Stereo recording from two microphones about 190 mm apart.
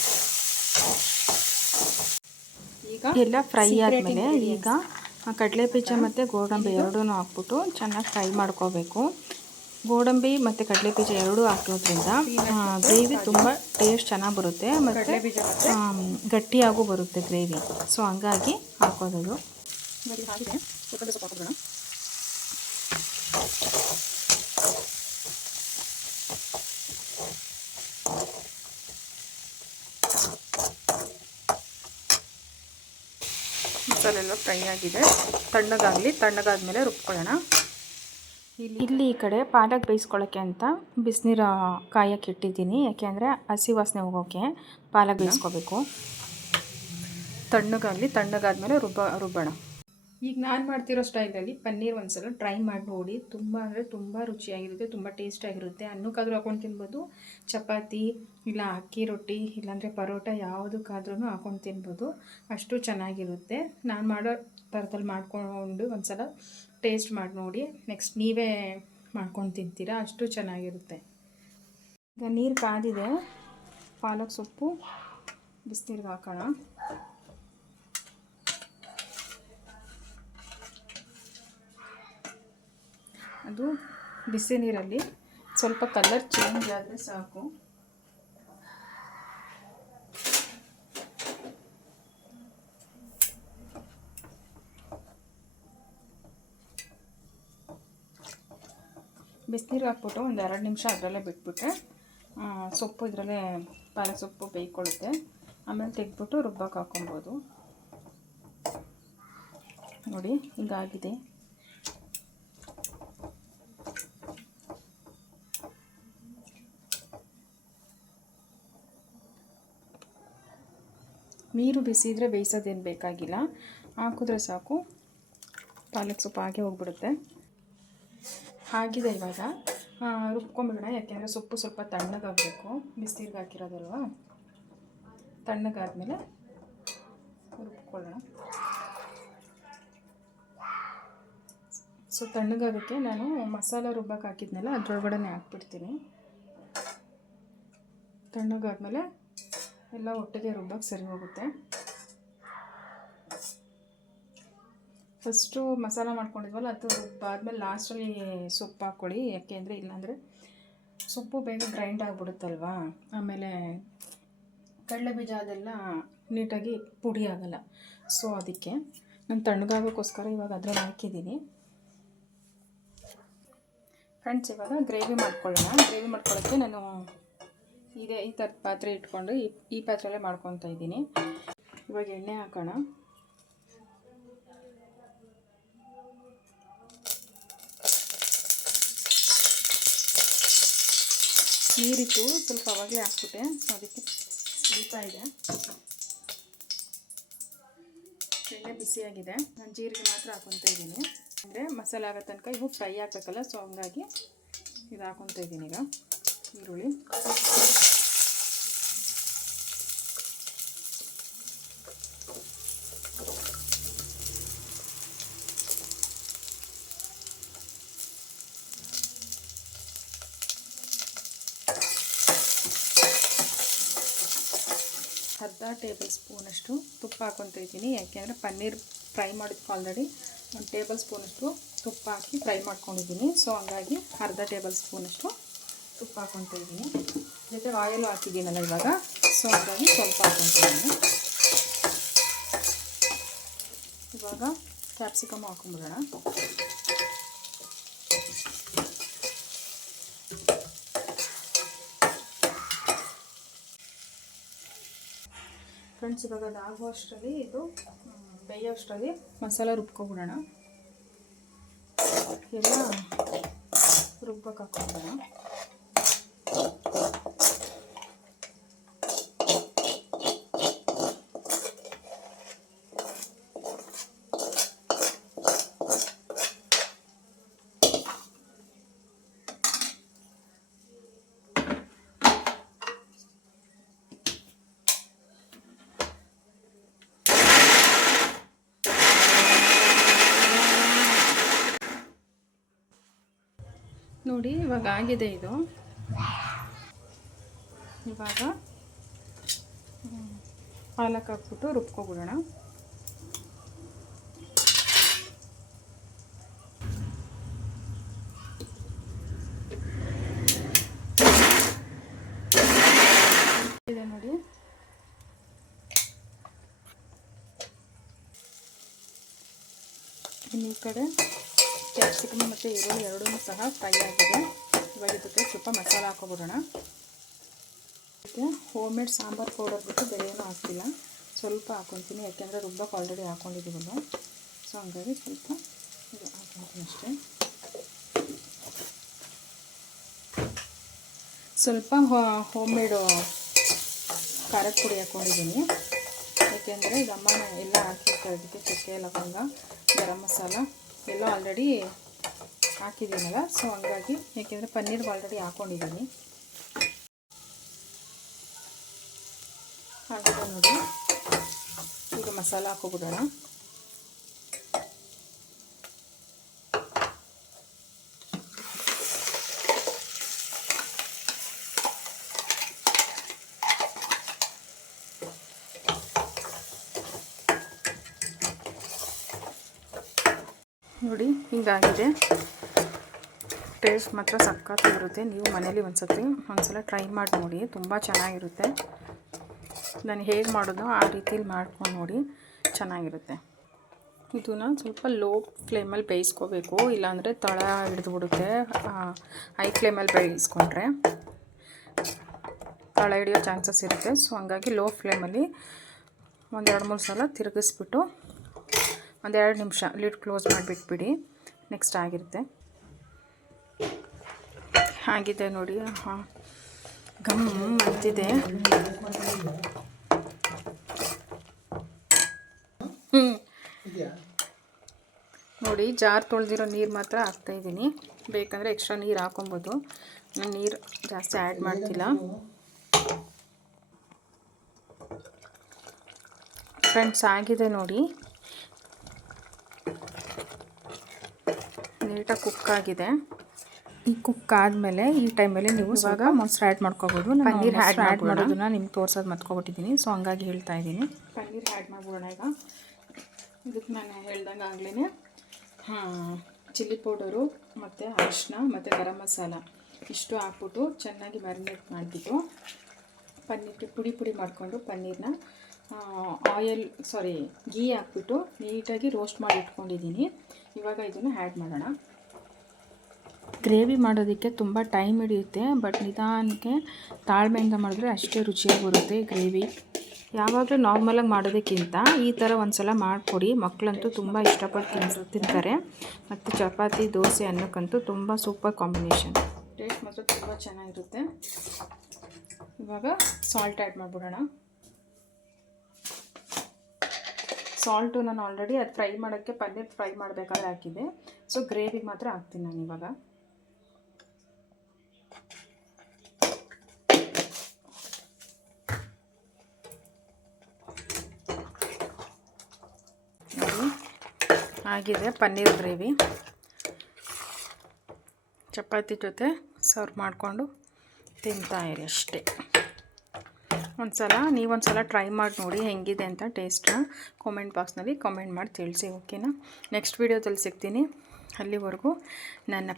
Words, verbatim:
ಈಗ ಎಲ್ಲ ಫ್ರೈ ಆದಮೇಲೆ ಈಗ ಕಡಲೆಬೀಜ ಮತ್ತು ಗೋಡಂಬಿ ಎರಡೂ ಹಾಕ್ಬಿಟ್ಟು ಚೆನ್ನಾಗಿ ಫ್ರೈ ಮಾಡ್ಕೋಬೇಕು. ಗೋಡಂಬಿ ಮತ್ತು ಕಡಲೆಬೀಜ ಎರಡೂ ಹಾಕೋದ್ರಿಂದ ಗ್ರೇವಿ ತುಂಬ ಟೇಸ್ಟ್ ಚೆನ್ನಾಗಿ ಬರುತ್ತೆ ಮತ್ತು ಗಟ್ಟಿಯಾಗೂ ಬರುತ್ತೆ ಗ್ರೇವಿ. ಸೊ ಹಂಗಾಗಿ ಹಾಕೋದು. ಮಸಾಲೆ ಎಲ್ಲ ಫ್ರೈ ಆಗಿದೆ, ತಣ್ಣಗಾಗಲಿ. ತಣ್ಣಗಾದ್ಮೇಲೆ ರುಬ್ಕೊಳ್ಳೋಣ. ಇಲ್ಲಿ ಈ ಕಡೆ ಪಾಲಕ್ ಬೇಯಿಸ್ಕೊಳ್ಳೋಕ್ಕೆ ಅಂತ ಬಿಸಿನೀರು ಕಾಯಕ್ಕೆ ಇಟ್ಟಿದ್ದೀನಿ, ಯಾಕೆಂದರೆ ಹಸಿ ವಾಸನೆ ಹೋಗೋಕ್ಕೆ ಪಾಲಕ್ ಬೇಯಿಸ್ಕೋಬೇಕು. ತಣ್ಣಗಾಗಲಿ. ತಣ್ಣಗಾದ್ಮೇಲೆ ರುಬ್ಬ ರುಬ್ಬೋಣ. ಈಗ ನಾನು ಮಾಡ್ತಿರೋ ಸ್ಟೈಲಲ್ಲಿ ಪನ್ನೀರ್ ಒಂದ್ಸಲ ಟ್ರೈ ಮಾಡಿ ನೋಡಿ. ತುಂಬ ಅಂದರೆ ತುಂಬ ರುಚಿಯಾಗಿರುತ್ತೆ, ತುಂಬ ಟೇಸ್ಟಾಗಿರುತ್ತೆ. ಅನ್ನಕ್ಕಾದ್ರೂ ಹಾಕೊಂಡು ತಿನ್ಬೋದು, ಚಪಾತಿ ಇಲ್ಲ ಅಕ್ಕಿ ರೊಟ್ಟಿ ಇಲ್ಲಾಂದರೆ ಪರೋಟ ಯಾವುದಕ್ಕಾದ್ರೂ ಹಾಕೊಂಡು ತಿನ್ಬೋದು. ಅಷ್ಟು ಚೆನ್ನಾಗಿರುತ್ತೆ. ನಾನು ಮಾಡೋ ಥರದಲ್ಲಿ ಮಾಡಿಕೊಂಡು ಒಂದ್ಸಲ ಟೇಸ್ಟ್ ಮಾಡಿ ನೋಡಿ. ನೆಕ್ಸ್ಟ್ ನೀವೇ ಮಾಡ್ಕೊಂಡು ತಿಂತೀರಾ, ಅಷ್ಟು ಚೆನ್ನಾಗಿರುತ್ತೆ. ಈಗ ನೀರು ಕಾದಿದೆ, ಪಾಲಕ್ ಸೊಪ್ಪು ಬಿಸಿನೀರಿಗೆ ಹಾಕೋಣ. ಅದು ಬಿಸಿ ನೀರಲ್ಲಿ ಸ್ವಲ್ಪ ಕಲರ್ ಚೇಂಜ್ ಆದರೆ ಸಾಕು. ಬಿಸಿನೀರು ಹಾಕ್ಬಿಟ್ಟು ಒಂದು ಎರಡು ನಿಮಿಷ ಅದರಲ್ಲೇ ಬಿಟ್ಬಿಟ್ರೆ ಸೊಪ್ಪು ಇದರಲ್ಲೇ ಪಾಲಕ್ ಸೊಪ್ಪು ಬೇಯ್ಕೊಳ್ಳುತ್ತೆ. ಆಮೇಲೆ ತೆಗೆದ್ಬಿಟ್ಟು ರುಬ್ಬಕ್ಕೆ ಹಾಕೊಬೋದು. ನೋಡಿ ಹೀಗಾಗಿದೆ. ನೀರು ಬಿಸಿ ಇದ್ದರೆ ಬೇಯಿಸೋದೇನು ಬೇಕಾಗಿಲ್ಲ, ಹಾಕಿದ್ರೆ ಸಾಕು. ಪಾಲಕ್ ಸೊಪ್ಪು ಹಾಗೆ ಹೋಗ್ಬಿಡುತ್ತೆ. ಆಗಿದೆ ಇವಾಗ. ರುಬ್ಕೊಂಬಿಡೋಣ, ಯಾಕೆಂದರೆ ಸೊಪ್ಪು ಸ್ವಲ್ಪ ತಣ್ಣಗಾಗಬೇಕು. ಬಿಸಿನೀರಿಗೆ ಹಾಕಿರೋದಲ್ವ, ತಣ್ಣಗಾದ್ಮೇಲೆ ರುಬ್ಕೊಳ್ಳೋಣ. ಸೊ ತಣ್ಣಗಾಗೋಕ್ಕೆ ನಾನು ಮಸಾಲ ರುಬ್ಬಕ್ಕೆ ಹಾಕಿದ್ನಲ್ಲ ಅದರೊಳಗಡೆ ಹಾಕ್ಬಿಡ್ತೀನಿ. ತಣ್ಣಗಾದ್ಮೇಲೆ ಎಲ್ಲ ಒಟ್ಟಿಗೆ ರುಬ್ಬಕ್ಕೆ ಸರಿ ಹೋಗುತ್ತೆ. ಫಸ್ಟು ಮಸಾಲ ಮಾಡ್ಕೊಂಡಿದ್ವಲ್ಲ ಅದು ರುಬ್ಬಾದ್ಮೇಲೆ ಲಾಸ್ಟಲ್ಲಿ ಸೊಪ್ಪು ಹಾಕ್ಕೊಳ್ಳಿ, ಯಾಕೆಂದರೆ ಇಲ್ಲಾಂದರೆ ಸೊಪ್ಪು ಬೇಗ ಗ್ರೈಂಡ್ ಆಗಿಬಿಡುತ್ತಲ್ವ. ಆಮೇಲೆ ಕಡಲೆಬೀಜ ಅದೆಲ್ಲ ನೀಟಾಗಿ ಪುಡಿ ಆಗೋಲ್ಲ. ಸೊ ಅದಕ್ಕೆ ನಾನು ತಣ್ಣಗಾಗೋಕ್ಕೋಸ್ಕರ ಇವಾಗ ಅದರಲ್ಲಿ ಹಾಕಿದ್ದೀನಿ. ಫ್ರೆಂಡ್ಸ್, ಇವಾಗ ಗ್ರೇವಿ ಮಾಡ್ಕೊಳ್ಳೋಣ. ಗ್ರೇವಿ ಮಾಡ್ಕೊಳ್ಳೋಕ್ಕೆ ನಾನು ಇದೇ ಈ ಥರದ ಪಾತ್ರೆ ಇಟ್ಕೊಂಡು ಈ ಈ ಪಾತ್ರೆಯಲ್ಲೇ ಮಾಡ್ಕೊತಾ ಇದ್ದೀನಿ. ಇವಾಗ ಎಣ್ಣೆ ಹಾಕೋಣ. ನೀರಿತ್ತು ಸ್ವಲ್ಪ, ಅವಾಗಲೇ ಹಾಕ್ಬಿಟ್ಟೆ. ಸೊ ಅದಕ್ಕೆ ಸಿಗ್ತಾ ಇದೆ. ಎಣ್ಣೆ ಬಿಸಿಯಾಗಿದೆ. ನಾನು ಜೀರಿಗೆ ಮಾತ್ರ ಹಾಕೊತಾ ಇದ್ದೀನಿ, ಅಂದರೆ ಮಸಾಲೆ ಆಗೋ ತನಕ ಇವು ಫ್ರೈ ಆಗಬೇಕಲ್ಲ. ಸೊ ಹಂಗಾಗಿ ಇದು ಹಾಕೊತಾ ಇದ್ದೀನಿ. ಈಗ ಈರುಳ್ಳಿ, ಅರ್ಧ ಟೇಬಲ್ ಸ್ಪೂನಷ್ಟು ತುಪ್ಪ ಹಾಕೊತಾ ಇದ್ದೀನಿ, ಯಾಕೆಂದರೆ ಪನ್ನೀರ್ ಫ್ರೈ ಮಾಡಿದ್ಕೆ ಆಲ್ರೆಡಿ ಒಂದು ಟೇಬಲ್ ಸ್ಪೂನಷ್ಟು ತುಪ್ಪ ಹಾಕಿ ಫ್ರೈ ಮಾಡ್ಕೊಂಡಿದ್ದೀನಿ. ಸೊ ಹಂಗಾಗಿ ಅರ್ಧ ಟೇಬಲ್ ಸ್ಪೂನಷ್ಟು ತುಪ್ಪ ಹಾಕೊತಾ ಇದ್ದೀನಿ. ಜೊತೆಗೆ ಆಯಿಲು ಹಾಕಿದ್ದೀನಲ್ಲ ಇವಾಗ, ಸೊ ಹಾಗಾಗಿ ಸ್ವಲ್ಪ ಹಾಕೊತಾ ಇದ್ದೀನಿ. ಇವಾಗ ಕ್ಯಾಪ್ಸಿಕಮ್ ಹಾಕೊಂಡ್ಬಿಡೋಣ. ಫ್ರೆಂಡ್ಸ್, ಇವಾಗ ಅದು ಆಗುವಷ್ಟರಲ್ಲಿ ಇದು ಬೇಯೋಷ್ಟರಲ್ಲಿ ಮಸಾಲ ರುಬ್ಕೊಬಿಡೋಣ. ಎಲ್ಲ ರುಬ್ಬಕ್ಕೆ ಹಾಕ್ಬಿಡೋಣ. ನೋಡಿ ಇವಾಗ ಆಗಿದೆ ಇದು. ಇವಾಗ ಪಾಲಕ್ ಹಾಕ್ಬಿಟ್ಟು ರುಬ್ಕೊಬಿಡೋಣ. ಇದೆ ನೋಡಿ, ಇನ್ನು ಈ ಕಡೆ ಕ್ಯಾಪ್ಸಿಕಮ್ ಮತ್ತು ಈರುಳ್ಳಿ ಎರಡೂ ಸಹ ಫ್ರೈ ಆಗಿದೆ. ಇವಾಗ ಇದಕ್ಕೆ ಸ್ವಲ್ಪ masala ಹಾಕೊಬಿಡೋಣ. Home made sambar powder ಬಿಟ್ಟು ಬೇರೆ ಏನೂ ಹಾಕ್ತಿಲ್ಲ, ಸ್ವಲ್ಪ ಹಾಕ್ಕೊತೀನಿ. ಯಾಕೆಂದರೆ ರುಬ್ಬಕ್ಕೆ ಆಲ್ರೆಡಿ ಹಾಕ್ಕೊಂಡಿದ್ದೀವಲ್ಲ, ಸೊ ಹಂಗಾಗಿ ಸ್ವಲ್ಪ ಇದು ಹಾಕ್ಕೊತೀನಿ ಅಷ್ಟೇ. ಸ್ವಲ್ಪ ಹೋಮ್ ಮೇಡು ಖಾರದ ಪುಡಿ ಹಾಕ್ಕೊಂಡಿದ್ದೀನಿ. ಯಾಕೆಂದರೆ ಈಗ ಅಮ್ಮನ ಎಲ್ಲ ಹಾಕಿರ್ತಾರೆ, ಇದಕ್ಕೆ ಚಕ್ಕೆ ಲವಂಗ ಗರಂ ಮಸಾಲ ಎಲ್ಲ ಆಲ್ರೆಡಿ ಹಾಕಿದ್ದೀನಲ್ಲ, ಸೊ ಹಂಗಾಗಿ ಯಾಕೆಂದರೆ ಪನ್ನೀರ್ ಆಲ್ರೆಡಿ ಹಾಕ್ಕೊಂಡಿದ್ದೀನಿ. ಹಾಗಿದೆ ನೋಡಿ, ಈಗ ಮಸಾಲ ಹಾಕೋಬಿಡೋಣ. ನೋಡಿ ಹಿಂಗಾಗಿದೆ. ಟೇಸ್ಟ್ ಮಾತ್ರ ಸಕ್ಕತ್ತಾಗಿರುತ್ತೆ. ನೀವು ಮನೇಲಿ ಒಂದ್ಸತಿ ಒಂದ್ಸಲ ಟ್ರೈ ಮಾಡಿ ನೋಡಿ, ತುಂಬ ಚೆನ್ನಾಗಿರುತ್ತೆ. ನಾನು ಹೇಗೆ ಮಾಡೋದು ಆ ರೀತಿಲಿ ಮಾಡ್ಕೊಂಡು ನೋಡಿ, ಚೆನ್ನಾಗಿರುತ್ತೆ. ಇದನ್ನ ಸ್ವಲ್ಪ ಲೋ ಫ್ಲೇಮಲ್ಲಿ ಬೇಯಿಸ್ಕೋಬೇಕು, ಇಲ್ಲಾಂದರೆ ತಳ ಹಿಡಿದುಬಿಡುತ್ತೆ. ಹೈ ಫ್ಲೇಮಲ್ಲಿ ಬೇಯಿಸ್ಕೊಂಡ್ರೆ ತಳ ಹಿಡಿಯೋ ಚಾನ್ಸಸ್ ಇರುತ್ತೆ. ಸೊ ಹಂಗಾಗಿ ಲೋ ಫ್ಲೇಮಲ್ಲಿ ಒಂದೆರಡು ಮೂರು ಸಲ ತಿರುಗಿಸ್ಬಿಟ್ಟು ಒಂದೆರಡು ನಿಮಿಷ ಲಿಡ್ ಕ್ಲೋಸ್ ಮಾಡಿಬಿಟ್ಬಿಡಿ. ನೆಕ್ಸ್ಟ್ ಆಗಿರುತ್ತೆ. ಆಗಿದೆ ನೋಡಿ, ಹಾಂ ಗಮ್ ಅಂತಿದೆ. ಹ್ಞೂ ನೋಡಿ, ಜಾರ್ ತೊಳೆದಿರೋ ನೀರು ಮಾತ್ರ ಹಾಕ್ತಾಯಿದ್ದೀನಿ. ಬೇಕಂದರೆ ಎಕ್ಸ್ಟ್ರಾ ನೀರು ಹಾಕೊಬೋದು. ನಾನು ನೀರು ಜಾಸ್ತಿ ಆ್ಯಡ್ ಮಾಡ್ತಿಲ್ಲ. ಫ್ರೆಂಡ್ಸ್ ಆಗಿದೆ ನೋಡಿ, ನೀಟಾಗಿ ಕುಕ್ ಆಗಿದೆ. ಈ ಕುಕ್ ಆದಮೇಲೆ ಈ ಟೈಮಲ್ಲಿ ನೀವು ಇವಾಗ ಮೊಸರು ಆ್ಯಡ್ ಮಾಡ್ಕೋಬೋದು. ಪನ್ನೀರ್ ಆ್ಯಡ್ ಆ್ಯಡ್ ಮಾಡೋದನ್ನ ನಿಮ್ಗೆ ತೋರ್ಸೋದು ಮರ್ತ್ಕೊಬಿಟ್ಟಿದ್ದೀನಿ, ಸೊ ಹಂಗಾಗಿ ಹೇಳ್ತಾ ಇದ್ದೀನಿ. ಪನ್ನೀರ್ ಆ್ಯಡ್ ಮಾಡ್ಬಿಡೋಣ ಈಗ. ಇದಕ್ಕೆ ನಾನು ಹೇಳ್ದಂಗೆ ಆಗಲೇ ಹಾಂ ಚಿಲ್ಲಿ ಪೌಡರು ಮತ್ತು ಅರಿಶಿನ ಮತ್ತು ಗರಂ ಮಸಾಲ ಇಷ್ಟು ಹಾಕ್ಬಿಟ್ಟು ಚೆನ್ನಾಗಿ ಮ್ಯಾರಿನೇಟ್ ಮಾಡಿಬಿಟ್ಟು ಪನ್ನೀರ್ಗೆ ಪುಡಿ ಪುಡಿ ಮಾಡಿಕೊಂಡು ಪನ್ನೀರನ್ನ ಆಯಿಲ್ ಸಾರಿ ಗೀ ಹಾಕ್ಬಿಟ್ಟು ನೀಟಾಗಿ ರೋಸ್ಟ್ ಮಾಡಿ ಇಟ್ಕೊಂಡಿದ್ದೀನಿ. ಇವಾಗ ಇದನ್ನು ಆ್ಯಡ್ ಮಾಡೋಣ. ಗ್ರೇವಿ ಮಾಡೋದಕ್ಕೆ ತುಂಬ ಟೈಮ್ ಹಿಡಿಯುತ್ತೆ, ಬಟ್ ನಿಧಾನಕ್ಕೆ ತಾಳ್ಮೆಯಿಂದ ಮಾಡಿದ್ರೆ ಅಷ್ಟೇ ರುಚಿಯಾಗಿ ಬರುತ್ತೆ ಗ್ರೇವಿ. ಯಾವಾಗಲೂ ನಾರ್ಮಲಾಗಿ ಮಾಡೋದಕ್ಕಿಂತ ಈ ಥರ ಒಂದು ಸಲ ಮಾಡಿಕೊಡಿ. ಮಕ್ಕಳಂತೂ ತುಂಬ ಇಷ್ಟಪಟ್ಟು ತಿನ್ಸ್ ತಿಂತಾರೆ ಮತ್ತು ಚಪಾತಿ ದೋಸೆ ಅನ್ನೋಕ್ಕಂತೂ ತುಂಬ ಸೂಪರ್ ಕಾಂಬಿನೇಷನ್. ಟೇಸ್ಟ್ ಮಾತ್ರ ತುಂಬ ಚೆನ್ನಾಗಿರುತ್ತೆ. ಇವಾಗ ಸಾಲ್ಟ್ ಆ್ಯಡ್ ಮಾಡಿಬಿಡೋಣ. ಸಾಲ್ಟು ನಾನು ಆಲ್ರೆಡಿ ಅದು ಫ್ರೈ ಮಾಡೋಕ್ಕೆ ಪನ್ನೀರ್ ಫ್ರೈ ಮಾಡಬೇಕಾದ್ರೆ ಹಾಕಿದ್ದೆ, ಸೊ ಗ್ರೇವಿಗೆ ಮಾತ್ರ ಹಾಕ್ತೀನಿ ನಾನು ಇವಾಗ. ಆಗಿದೆ ಪನ್ನೀರ್ ಗ್ರೇವಿ. ಚಪಾತಿ ಜೊತೆ ಸರ್ವ್ ಮಾಡಿಕೊಂಡು ತಿಂತಾಯಿರಿ ಅಷ್ಟೇ. ಒಂದು ಸಲ ನೀವೊಂದು ಸಲ ಟ್ರೈ ಮಾಡಿ ನೋಡಿ ಹೆಂಗಿದೆ ಅಂತ. ಟೇಸ್ಟ್ನ ಕಾಮೆಂಟ್ ಬಾಕ್ಸ್ನಲ್ಲಿ ಕಾಮೆಂಟ್ ಮಾಡಿ ತಿಳಿಸಿ, ಓಕೆನಾ? ನೆಕ್ಸ್ಟ್ ವೀಡಿಯೋದಲ್ಲಿ ಸಿಗ್ತೀನಿ. ಅಲ್ಲಿವರೆಗೂ ನನ್ನ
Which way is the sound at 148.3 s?
20° left (ahead or behind).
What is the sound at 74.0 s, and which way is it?
Speech, 20° left (ahead or behind).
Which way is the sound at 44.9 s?
Centre (ahead or behind).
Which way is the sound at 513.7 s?
15° left (ahead or behind).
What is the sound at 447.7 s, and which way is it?
A woman's voice, 10° right (ahead or behind).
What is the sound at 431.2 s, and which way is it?
A woman's voice, 10° right (ahead or behind).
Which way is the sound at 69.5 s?
10° left (ahead or behind).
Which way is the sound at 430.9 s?
15° left (ahead or behind).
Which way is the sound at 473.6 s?
10° right (ahead or behind).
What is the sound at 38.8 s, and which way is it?
Speech, 5° right (ahead or behind).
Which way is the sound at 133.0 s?
15° left (ahead or behind).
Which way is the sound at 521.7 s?
5° left (ahead or behind).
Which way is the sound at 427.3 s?
10° right (ahead or behind).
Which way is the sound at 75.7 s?
25° left (ahead or behind).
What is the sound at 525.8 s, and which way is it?
Speech, centre (ahead or behind).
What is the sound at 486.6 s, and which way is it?
Speech, 5° left (ahead or behind).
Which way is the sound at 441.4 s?
15° left (ahead or behind).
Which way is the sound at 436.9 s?
20° right (ahead or behind).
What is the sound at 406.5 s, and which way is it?
Speech, 10° right (ahead or behind).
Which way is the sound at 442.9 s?
10° right (ahead or behind).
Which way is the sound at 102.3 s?
30° left (ahead or behind).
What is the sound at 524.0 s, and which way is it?
Dishes, 10° left (ahead or behind).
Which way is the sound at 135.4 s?
15° left (ahead or behind).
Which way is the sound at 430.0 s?
15° left (ahead or behind).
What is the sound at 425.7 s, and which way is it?
A woman's voice, 15° right (ahead or behind).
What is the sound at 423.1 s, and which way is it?
Speech, 15° right (ahead or behind).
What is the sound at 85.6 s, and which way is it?
Speech, 25° left (ahead or behind).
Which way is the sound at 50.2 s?
15° left (ahead or behind).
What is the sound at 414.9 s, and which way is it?
Speech, centre (ahead or behind).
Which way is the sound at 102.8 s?
25° left (ahead or behind).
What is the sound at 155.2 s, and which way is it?
Speech, 20° left (ahead or behind).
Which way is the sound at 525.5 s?
15° right (ahead or behind).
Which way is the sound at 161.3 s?
15° left (ahead or behind).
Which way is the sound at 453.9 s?
30° left (ahead or behind).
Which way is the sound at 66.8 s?
10° left (ahead or behind).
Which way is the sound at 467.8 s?
25° left (ahead or behind).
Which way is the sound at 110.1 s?
20° left (ahead or behind).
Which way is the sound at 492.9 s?
25° left (ahead or behind).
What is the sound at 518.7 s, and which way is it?
Speech, centre (ahead or behind).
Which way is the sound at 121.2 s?
20° left (ahead or behind).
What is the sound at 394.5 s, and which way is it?
Speech, 25° right (ahead or behind).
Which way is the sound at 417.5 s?
5° left (ahead or behind).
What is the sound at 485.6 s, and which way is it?
Speech, centre (ahead or behind).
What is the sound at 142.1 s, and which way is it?
Speech, 20° left (ahead or behind).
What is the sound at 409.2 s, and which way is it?
Speech, 10° right (ahead or behind).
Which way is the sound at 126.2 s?
10° left (ahead or behind).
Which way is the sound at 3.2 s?
Centre (ahead or behind).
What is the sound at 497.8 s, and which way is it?
Speech, 25° left (ahead or behind).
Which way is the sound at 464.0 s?
30° left (ahead or behind).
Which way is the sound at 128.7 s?
10° left (ahead or behind).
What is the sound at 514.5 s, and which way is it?
Dishes, 10° left (ahead or behind).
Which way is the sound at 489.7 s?
25° left (ahead or behind).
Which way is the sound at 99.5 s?
25° left (ahead or behind).